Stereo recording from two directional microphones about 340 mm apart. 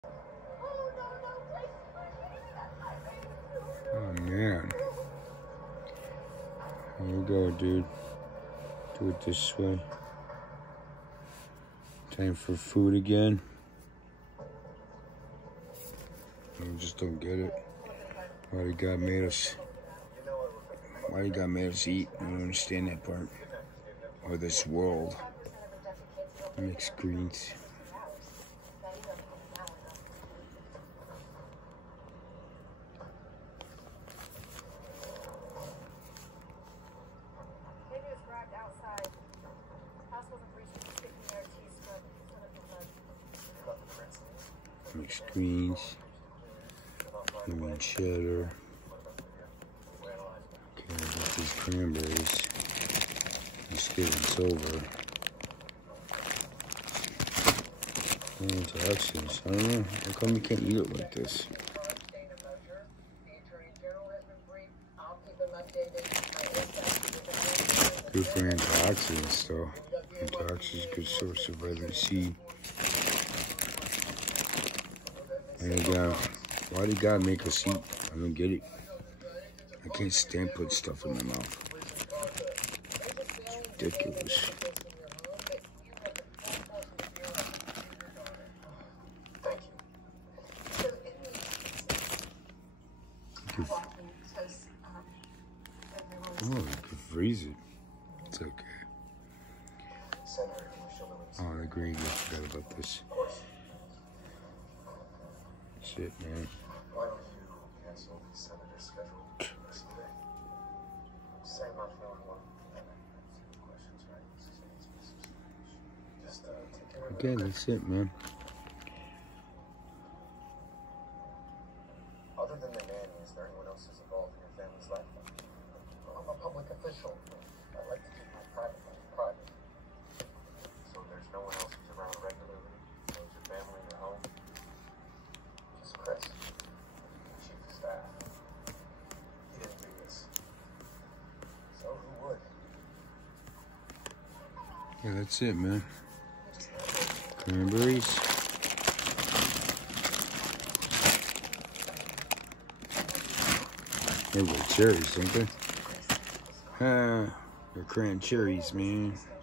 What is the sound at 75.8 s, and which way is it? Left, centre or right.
Speech, left.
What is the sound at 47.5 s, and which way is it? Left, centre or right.
Speech, centre.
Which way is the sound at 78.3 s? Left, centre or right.
Centre.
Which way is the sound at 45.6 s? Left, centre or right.
Centre.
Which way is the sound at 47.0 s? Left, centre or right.
Left.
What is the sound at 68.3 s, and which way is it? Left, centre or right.
Shuffling cards, centre.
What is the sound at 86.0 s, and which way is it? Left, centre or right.
Crumpling, left.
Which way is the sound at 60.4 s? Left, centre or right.
Centre.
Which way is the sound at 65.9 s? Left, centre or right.
Left.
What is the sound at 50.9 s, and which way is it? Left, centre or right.
Shuffling cards, centre.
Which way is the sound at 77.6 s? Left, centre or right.
Left.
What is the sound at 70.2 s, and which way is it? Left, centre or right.
Speech, centre.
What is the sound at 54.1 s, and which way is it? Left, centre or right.
Speech, centre.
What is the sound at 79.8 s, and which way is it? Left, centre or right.
Speech, centre.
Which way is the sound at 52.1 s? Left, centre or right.
Left.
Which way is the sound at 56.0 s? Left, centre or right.
Left.